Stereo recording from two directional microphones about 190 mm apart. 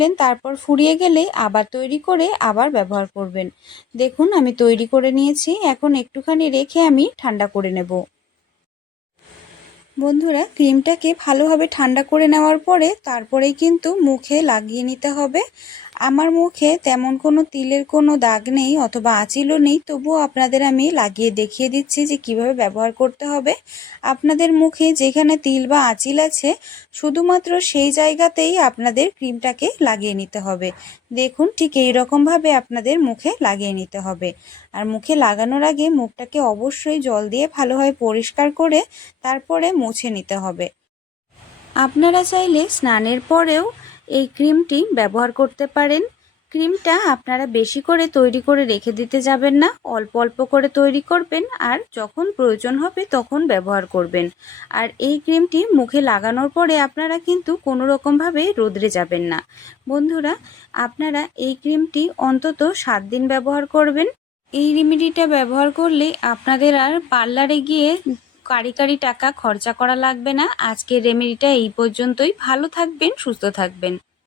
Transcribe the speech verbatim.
তারপর ফুরিয়ে গেলে আবার তৈরি করে আবার ব্যবহার করবেন। দেখুন আমি তৈরি করে নিয়েছি, এখন একটুখানি রেখে আমি ঠান্ডা করে নেব। বন্ধুরা ক্রিমটাকে ভালোভাবে ঠান্ডা করে নেওয়ার পরে তারপরেই কিন্তু মুখে লাগিয়ে নিতে হবে। আমার মুখে তেমন কোনো তিলের কোনো দাগ নেই অথবা আঁচিলও নেই, তবুও আপনাদের আমি লাগিয়ে দেখিয়ে দিচ্ছি যে কিভাবে ব্যবহার করতে হবে। আপনাদের মুখে যেখানে তিল বা আঁচিল আছে শুধুমাত্র সেই জায়গাতেই আপনাদের ক্রিমটাকে লাগিয়ে নিতে হবে। দেখুন ঠিক এই রকমভাবে আপনাদের মুখে লাগিয়ে নিতে হবে। আর মুখে লাগানোর আগে মুখটাকে অবশ্যই জল দিয়ে ভালোভাবে পরিষ্কার করে তারপরে মুছে নিতে হবে। আপনারা চাইলে স্নানের পরেও এই ক্রিমটি ব্যবহার করতে পারেন। ক্রিমটা আপনারা বেশি করে তৈরি করে রেখে দিতে যাবেন না, অল্প অল্প করে তৈরি করবেন আর যখন প্রয়োজন হবে তখন ব্যবহার করবেন। আর এই ক্রিমটি মুখে লাগানোর পরে আপনারা কিন্তু কোনো রকমভাবে রোদরে যাবেন না। বন্ধুরা আপনারা এই ক্রিমটি অন্তত সাত দিন ব্যবহার করবেন। এই রেমেডিটা ব্যবহার করলে আপনাদের আর পার্লারে গিয়ে কারি কারি টাকা খরচা করা লাগবে না। আজকের রেমেডিটা এই পর্যন্তই। ভালো থাকবেন, সুস্থ থাকবেন।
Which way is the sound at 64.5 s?
35° left (ahead or behind).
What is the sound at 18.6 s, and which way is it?
Speech, 15° left (ahead or behind).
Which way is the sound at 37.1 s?
15° left (ahead or behind).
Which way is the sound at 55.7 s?
15° left (ahead or behind).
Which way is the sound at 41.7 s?
30° left (ahead or behind).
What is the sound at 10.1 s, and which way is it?
Speech, 25° left (ahead or behind).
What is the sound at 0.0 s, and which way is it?
Speech, 25° left (ahead or behind).